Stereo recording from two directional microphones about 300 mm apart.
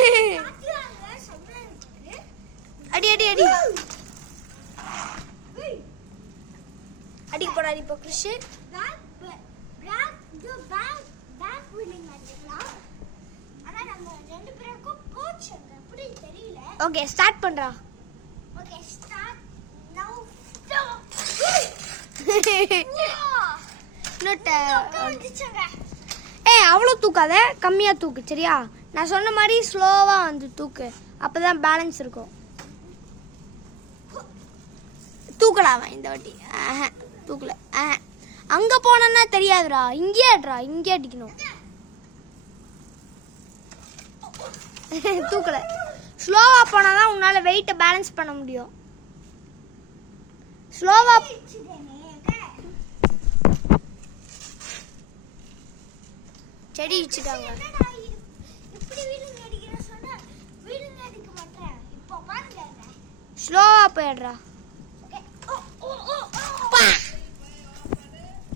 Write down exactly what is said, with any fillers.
அடி அடி அடி அடி போடா இப்போ கிருஷ் ஓகே ஸ்டார்ட் பண்றா ஓகே ஸ்டார்ட் நவ நோட் ஏய் அவ்வளோ தூக்காத கம்மியா தூக்கு சரியா நான் சொன்ன மாதிரி ஸ்லோவா வந்து தூக்கு அப்பதான் பேலன்ஸ் இருக்கும் தூக்கலாமா இந்த வாட்டி தூக்கல அங்க போனா தெரியாதுடா இங்கே ஆடுறா இங்கே அடிக்கணும் தூக்கல ஸ்லோவா போனாதான் உன்னால வெயிட்ட பேலன்ஸ் பண்ண முடியும் ஸ்லோவா செடி வச்சிட்டாங்க ஸ்லோவா போயிடுறா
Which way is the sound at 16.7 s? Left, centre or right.
Centre.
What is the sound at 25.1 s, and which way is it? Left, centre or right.
A child's voice, right.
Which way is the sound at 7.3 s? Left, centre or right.
Centre.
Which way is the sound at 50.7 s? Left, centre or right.
Centre.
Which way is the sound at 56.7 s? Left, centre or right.
Centre.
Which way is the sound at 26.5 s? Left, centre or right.
Centre.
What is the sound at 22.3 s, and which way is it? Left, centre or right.
A woman's voice, centre.